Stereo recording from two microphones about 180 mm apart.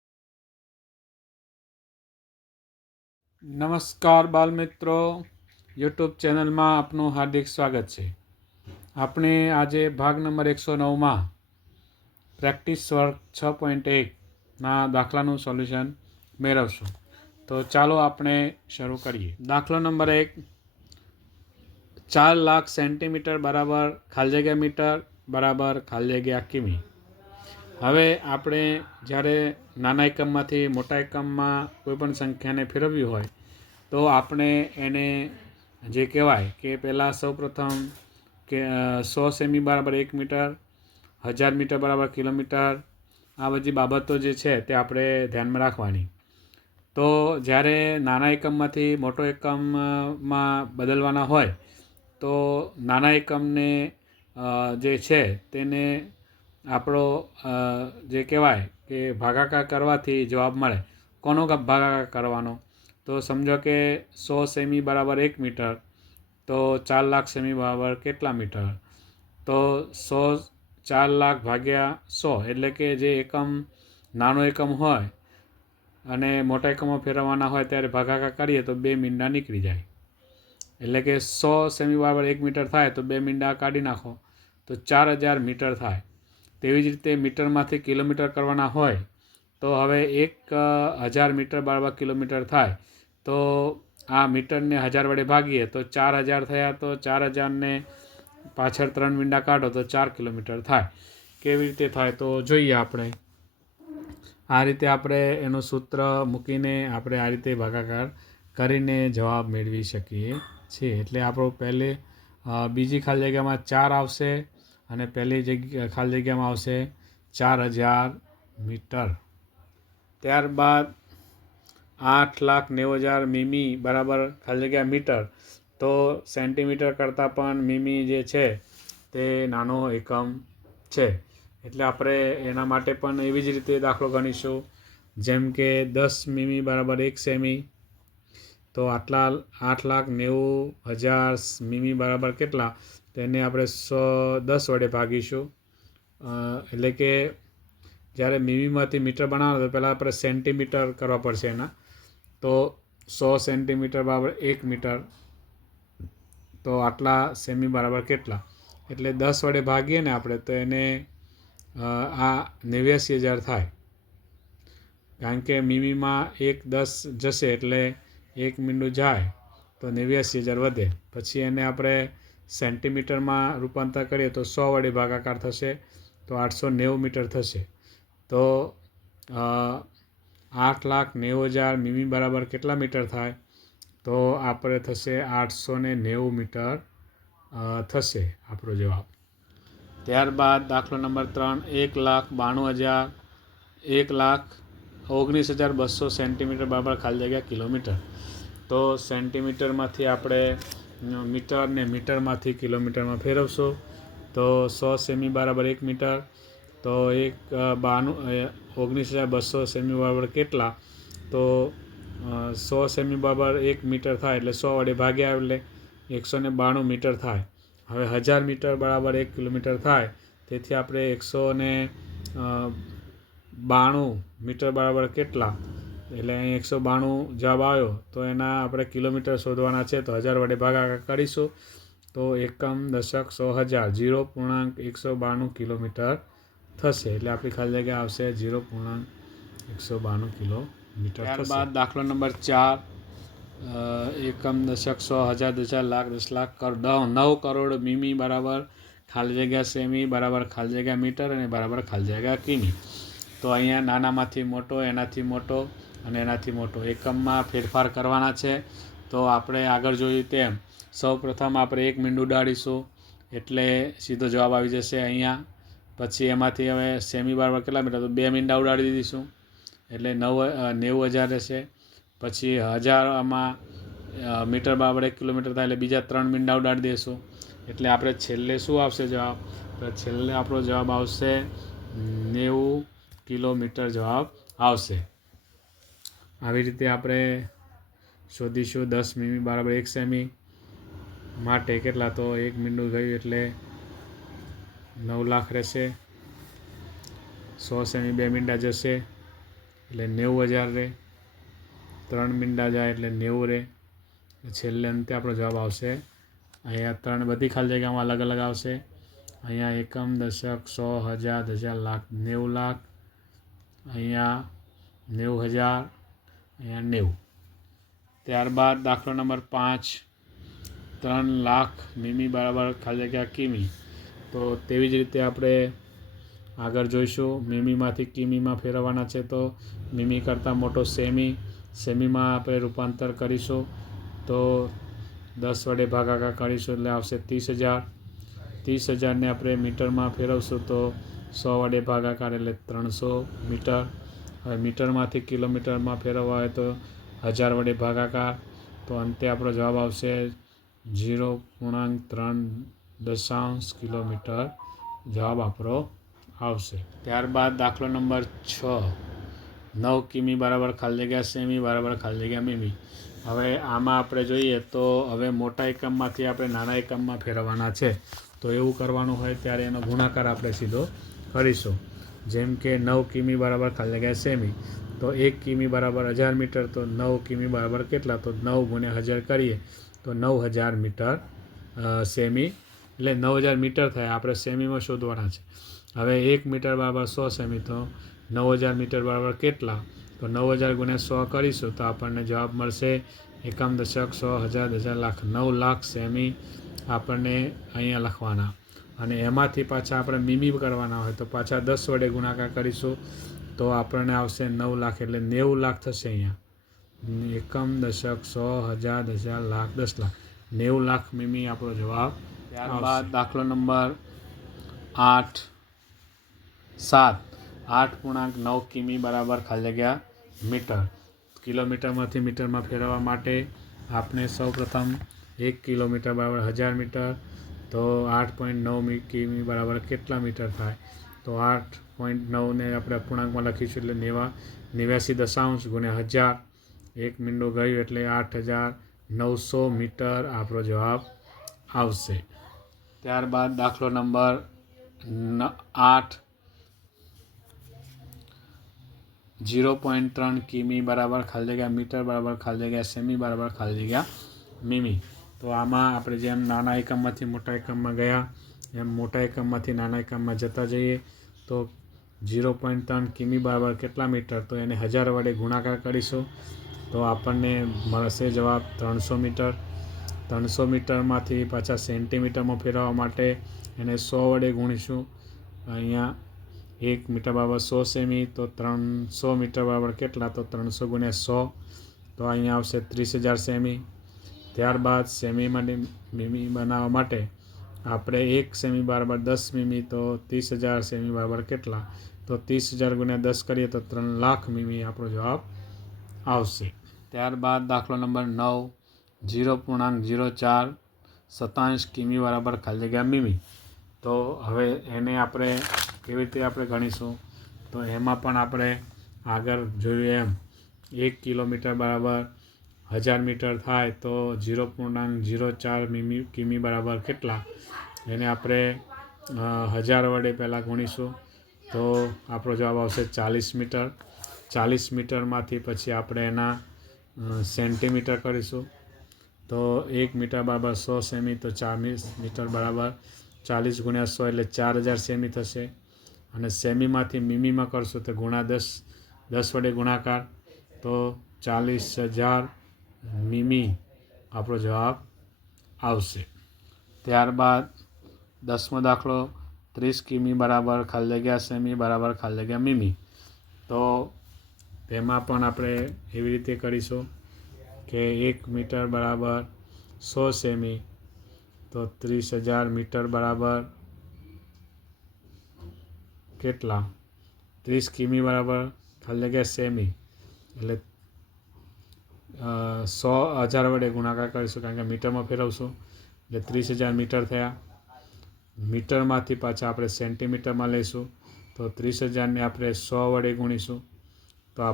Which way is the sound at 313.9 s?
30° left (ahead or behind).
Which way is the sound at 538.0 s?
30° left (ahead or behind).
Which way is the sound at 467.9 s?
25° left (ahead or behind).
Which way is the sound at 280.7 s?
25° left (ahead or behind).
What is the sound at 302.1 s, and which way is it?
Speech, 25° left (ahead or behind).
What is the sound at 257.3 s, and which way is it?
Speech, 30° left (ahead or behind).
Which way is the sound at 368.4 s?
35° left (ahead or behind).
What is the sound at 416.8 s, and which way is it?
Speech, 25° left (ahead or behind).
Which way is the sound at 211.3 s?
30° left (ahead or behind).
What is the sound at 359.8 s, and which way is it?
Speech, 30° left (ahead or behind).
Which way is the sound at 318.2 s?
30° left (ahead or behind).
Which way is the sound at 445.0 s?
25° left (ahead or behind).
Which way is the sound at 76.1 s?
30° left (ahead or behind).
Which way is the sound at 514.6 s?
30° left (ahead or behind).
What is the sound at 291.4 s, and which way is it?
Speech, 30° left (ahead or behind).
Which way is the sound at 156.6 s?
25° left (ahead or behind).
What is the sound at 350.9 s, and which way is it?
Speech, 30° left (ahead or behind).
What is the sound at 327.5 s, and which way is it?
Speech, 30° left (ahead or behind).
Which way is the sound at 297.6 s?
30° left (ahead or behind).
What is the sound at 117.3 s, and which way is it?
Speech, 30° left (ahead or behind).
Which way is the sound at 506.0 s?
25° left (ahead or behind).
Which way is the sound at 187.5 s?
25° left (ahead or behind).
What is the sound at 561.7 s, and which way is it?
Speech, 30° left (ahead or behind).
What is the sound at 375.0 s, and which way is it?
Speech, 20° left (ahead or behind).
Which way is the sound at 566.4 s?
25° left (ahead or behind).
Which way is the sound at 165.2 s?
25° left (ahead or behind).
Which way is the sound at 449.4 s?
25° left (ahead or behind).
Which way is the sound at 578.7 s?
25° left (ahead or behind).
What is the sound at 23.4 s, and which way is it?
Speech, 25° left (ahead or behind).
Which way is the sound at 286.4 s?
30° left (ahead or behind).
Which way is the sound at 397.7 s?
30° left (ahead or behind).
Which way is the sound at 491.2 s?
25° left (ahead or behind).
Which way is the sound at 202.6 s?
25° left (ahead or behind).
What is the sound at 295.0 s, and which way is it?
Speech, 30° left (ahead or behind).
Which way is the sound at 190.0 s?
25° left (ahead or behind).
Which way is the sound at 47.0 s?
30° left (ahead or behind).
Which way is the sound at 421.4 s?
30° left (ahead or behind).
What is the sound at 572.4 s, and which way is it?
Speech, 25° left (ahead or behind).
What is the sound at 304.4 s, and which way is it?
Speech, 30° left (ahead or behind).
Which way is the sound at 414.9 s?
25° left (ahead or behind).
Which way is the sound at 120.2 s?
25° left (ahead or behind).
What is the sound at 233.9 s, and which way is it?
Speech, 25° left (ahead or behind).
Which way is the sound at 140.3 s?
20° left (ahead or behind).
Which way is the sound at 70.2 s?
30° left (ahead or behind).